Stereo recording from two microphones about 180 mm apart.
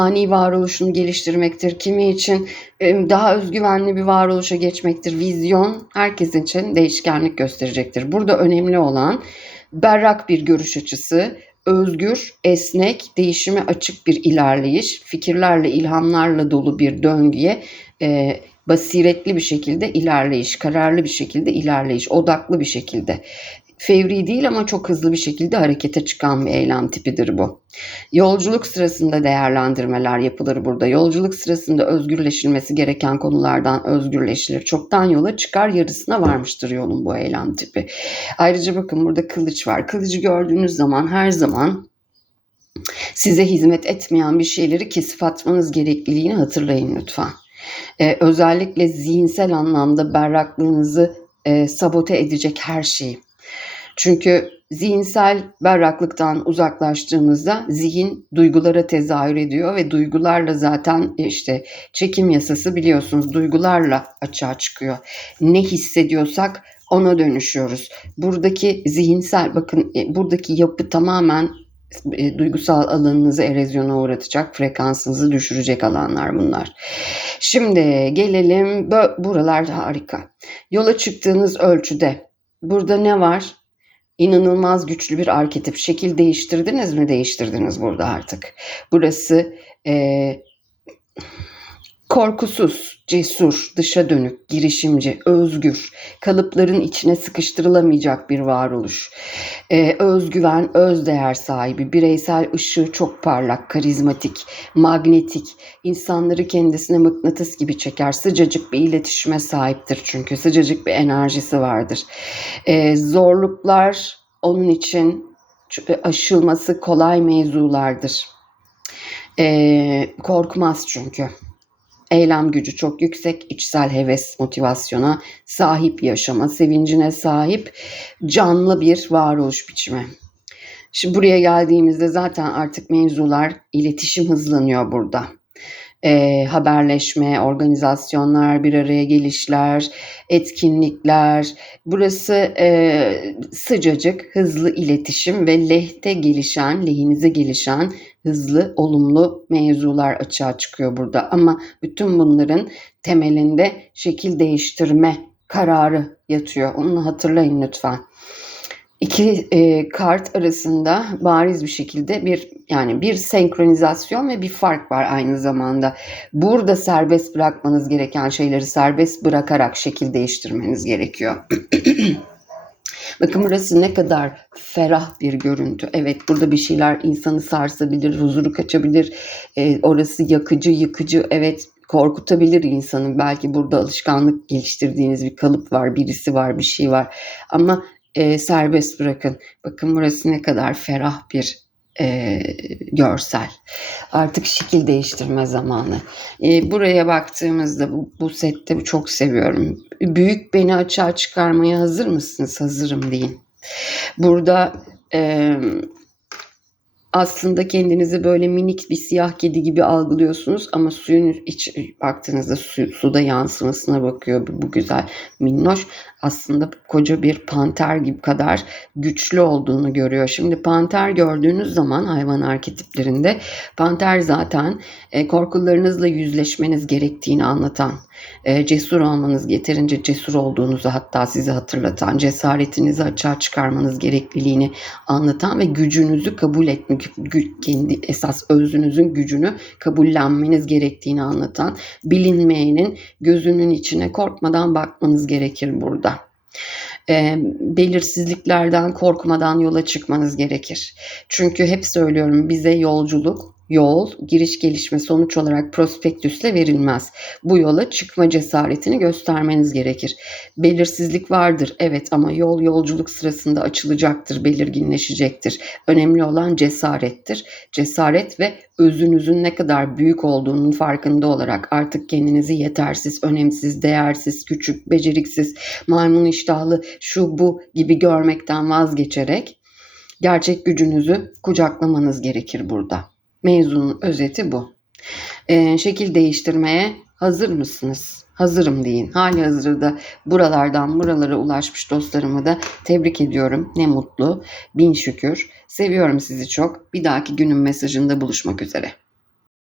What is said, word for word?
ani varoluşunu geliştirmektir. Kimi için daha özgüvenli bir varoluşa geçmektir. Vizyon herkesin için değişkenlik gösterecektir. Burada önemli olan berrak bir görüş açısı, özgür, esnek, değişime açık bir ilerleyiş, fikirlerle, ilhamlarla dolu bir döngüye e, basiretli bir şekilde ilerleyiş, kararlı bir şekilde ilerleyiş, odaklı bir şekilde. Fevri değil ama çok hızlı bir şekilde harekete çıkan bir eylem tipidir bu. Yolculuk sırasında değerlendirmeler yapılır burada. Yolculuk sırasında özgürleşilmesi gereken konulardan özgürleşilir. Çoktan yola çıkar, yarısına varmıştır yolun bu eylem tipi. Ayrıca bakın burada kılıç var. Kılıcı gördüğünüz zaman her zaman size hizmet etmeyen bir şeyleri kesip atmanız gerekliliğini hatırlayın lütfen. Ee, özellikle zihinsel anlamda berraklığınızı e, sabote edecek her şeyi. Çünkü zihinsel berraklıktan uzaklaştığımızda zihin duygulara tezahür ediyor ve duygularla zaten işte çekim yasası biliyorsunuz duygularla açığa çıkıyor. Ne hissediyorsak ona dönüşüyoruz. Buradaki zihinsel bakın buradaki yapı tamamen e, duygusal alanınızı erozyona uğratacak, frekansınızı düşürecek alanlar bunlar. Şimdi gelelim buralar harika. Yola çıktığınız ölçüde burada ne var? İnanılmaz güçlü bir arketip. Şekil değiştirdiniz mi? Değiştirdiniz burada artık. Burası e, korkusuz, cesur, dışa dönük, girişimci, özgür, kalıpların içine sıkıştırılamayacak bir varoluş. E, özgüven, özdeğer sahibi, bireysel ışığı çok parlak, karizmatik, magnetik, insanları kendisine mıknatıs gibi çeker. Sıcacık bir iletişime sahiptir çünkü. Sıcacık bir enerjisi vardır. E, zorluklar onun için aşılması kolay mevzulardır. E, korkmaz çünkü. Eylem gücü çok yüksek, içsel heves, motivasyona sahip, yaşama sevincine sahip, canlı bir varoluş biçimi. Şimdi buraya geldiğimizde zaten artık mevzular, iletişim hızlanıyor burada. E, haberleşme, organizasyonlar, bir araya gelişler, etkinlikler. Burası e, sıcacık, hızlı iletişim ve lehte gelişen, lehinize gelişen hızlı, olumlu mevzular açığa çıkıyor burada. Ama bütün bunların temelinde şekil değiştirme kararı yatıyor. Onu hatırlayın lütfen. İki e, kart arasında bariz bir şekilde bir yani bir senkronizasyon ve bir fark var aynı zamanda. Burada serbest bırakmanız gereken şeyleri serbest bırakarak şekil değiştirmeniz gerekiyor. Bakın burası ne kadar ferah bir görüntü. Evet, burada bir şeyler insanı sarsabilir, huzuru kaçabilir. E, orası yakıcı, yıkıcı, evet korkutabilir insanı. Belki burada alışkanlık geliştirdiğiniz bir kalıp var, birisi var, bir şey var. Ama e, serbest bırakın. Bakın burası ne kadar ferah bir e, görsel. Artık şekil değiştirme zamanı. E, buraya baktığımızda bu, bu sette bu çok seviyorum. Büyük beni açığa çıkarmaya hazır mısınız? Hazırım deyin. Burada e, aslında kendinizi böyle minik bir siyah kedi gibi algılıyorsunuz ama suyun iç baktığınızda su, suda yansımasına bakıyor bu, bu güzel minnoş. Aslında koca bir panter gibi kadar güçlü olduğunu görüyor. Şimdi panter gördüğünüz zaman hayvan arketiplerinde panter zaten e, korkularınızla yüzleşmeniz gerektiğini anlatan, e, cesur olmanız, yeterince cesur olduğunuzu hatta size hatırlatan, cesaretinizi açığa çıkarmanız gerekliliğini anlatan ve gücünüzü kabul etmek, kendi esas özünüzün gücünü kabullenmeniz gerektiğini anlatan, bilinmeyenin gözünün içine korkmadan bakmanız gerekir burada. E, belirsizliklerden korkmadan yola çıkmanız gerekir. Çünkü hep söylüyorum, bize yolculuk, yol, giriş gelişme sonuç olarak prospektüsle verilmez. Bu yola çıkma cesaretini göstermeniz gerekir. Belirsizlik vardır evet ama yol yolculuk sırasında açılacaktır, belirginleşecektir. Önemli olan cesarettir. Cesaret ve özünüzün ne kadar büyük olduğunun farkında olarak artık kendinizi yetersiz, önemsiz, değersiz, küçük, beceriksiz, maymun iştahlı, şu bu gibi görmekten vazgeçerek gerçek gücünüzü kucaklamanız gerekir burada. Mevzunun özeti bu. Ee, şekil değiştirmeye hazır mısınız? Hazırım deyin. Hali hazırda buralardan buralara ulaşmış dostlarımı da tebrik ediyorum. Ne mutlu. Bin şükür. Seviyorum sizi çok. Bir dahaki günün mesajında buluşmak üzere.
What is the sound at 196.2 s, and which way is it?
Speech, 15° right (ahead or behind).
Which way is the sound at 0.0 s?
5° right (ahead or behind).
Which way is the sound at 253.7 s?
5° right (ahead or behind).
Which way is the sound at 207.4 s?
5° right (ahead or behind).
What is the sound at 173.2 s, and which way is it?
Speech, 5° right (ahead or behind).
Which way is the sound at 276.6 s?
5° right (ahead or behind).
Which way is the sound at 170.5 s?
Centre (ahead or behind).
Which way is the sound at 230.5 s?
5° right (ahead or behind).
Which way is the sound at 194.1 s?
30° right (ahead or behind).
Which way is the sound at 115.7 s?
5° right (ahead or behind).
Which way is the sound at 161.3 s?
5° right (ahead or behind).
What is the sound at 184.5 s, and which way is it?
Speech, 10° right (ahead or behind).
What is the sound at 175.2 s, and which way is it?
Speech, 15° right (ahead or behind).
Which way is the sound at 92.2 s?
5° right (ahead or behind).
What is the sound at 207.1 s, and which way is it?
Speech, 5° right (ahead or behind).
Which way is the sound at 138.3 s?
5° right (ahead or behind).